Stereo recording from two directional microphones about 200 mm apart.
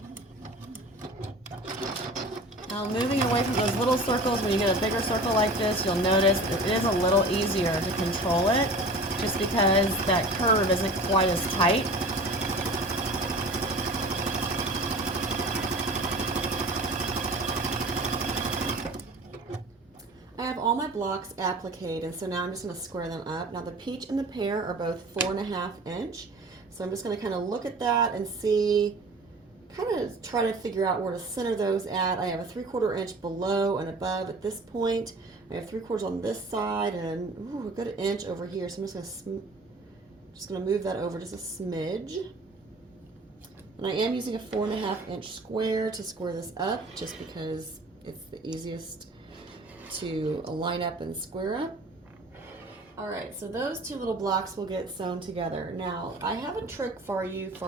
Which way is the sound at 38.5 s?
20° right (ahead or behind).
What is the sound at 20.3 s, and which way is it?
A woman's voice, 15° right (ahead or behind).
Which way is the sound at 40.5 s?
15° right (ahead or behind).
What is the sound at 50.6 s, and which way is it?
Speech, 25° right (ahead or behind).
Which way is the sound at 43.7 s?
25° right (ahead or behind).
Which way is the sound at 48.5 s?
20° right (ahead or behind).